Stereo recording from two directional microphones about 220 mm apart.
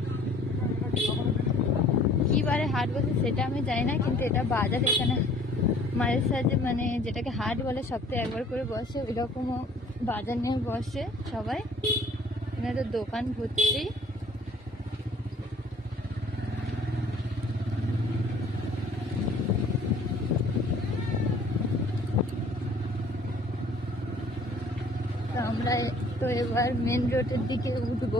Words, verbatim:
কি বারে হাট বসে সেটা আমি জানি না, কিন্তু এটা বাজার। এখানে মাঝে সাঝে মানে যেটাকে হাট বলে সপ্তাহে একবার করে বসে, ওই রকমও বাজার নিয়ে বসে সবাই। এখানে তো দোকান ভর্তি। আমরা তো এবার মেন রোডের দিকে উঠবো।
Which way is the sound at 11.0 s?
Centre (ahead or behind).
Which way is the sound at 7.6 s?
10° left (ahead or behind).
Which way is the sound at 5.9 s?
5° left (ahead or behind).